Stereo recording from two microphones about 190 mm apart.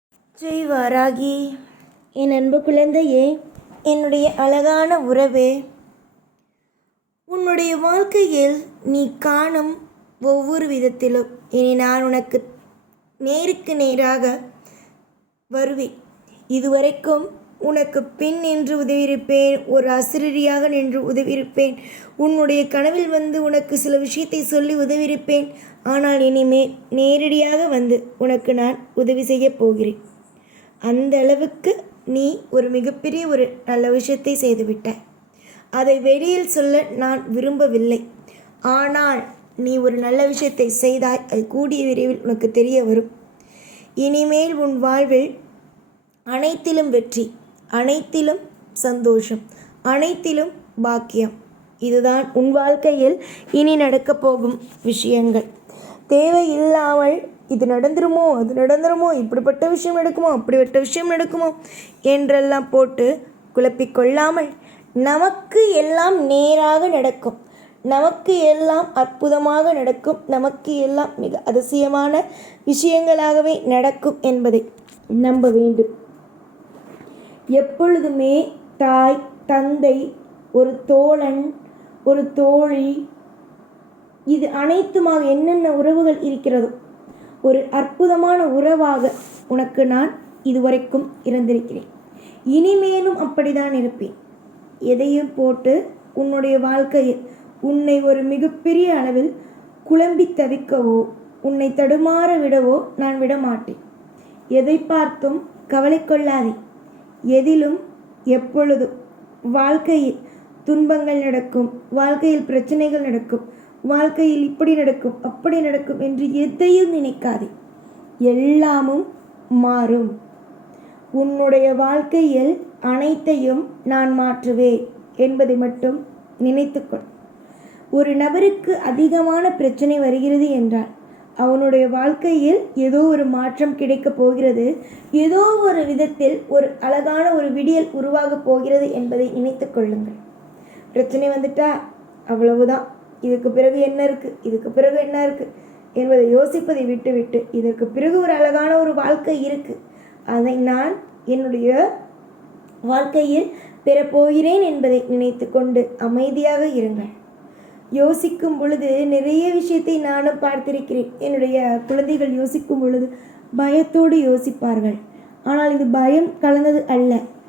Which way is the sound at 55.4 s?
20° right (ahead or behind).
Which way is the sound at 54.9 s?
40° right (ahead or behind).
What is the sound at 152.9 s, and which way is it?
A woman's voice, 40° right (ahead or behind).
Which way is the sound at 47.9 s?
35° right (ahead or behind).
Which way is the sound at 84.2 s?
30° right (ahead or behind).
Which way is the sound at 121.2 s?
35° right (ahead or behind).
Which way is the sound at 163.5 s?
35° right (ahead or behind).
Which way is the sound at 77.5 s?
25° right (ahead or behind).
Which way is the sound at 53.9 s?
15° right (ahead or behind).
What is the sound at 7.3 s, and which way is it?
Speech, 45° right (ahead or behind).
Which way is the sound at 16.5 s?
30° right (ahead or behind).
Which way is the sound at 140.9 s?
40° right (ahead or behind).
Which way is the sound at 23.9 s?
45° right (ahead or behind).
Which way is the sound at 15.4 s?
50° right (ahead or behind).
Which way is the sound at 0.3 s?
10° right (ahead or behind).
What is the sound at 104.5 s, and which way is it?
A woman's voice, 35° right (ahead or behind).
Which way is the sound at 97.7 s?
35° right (ahead or behind).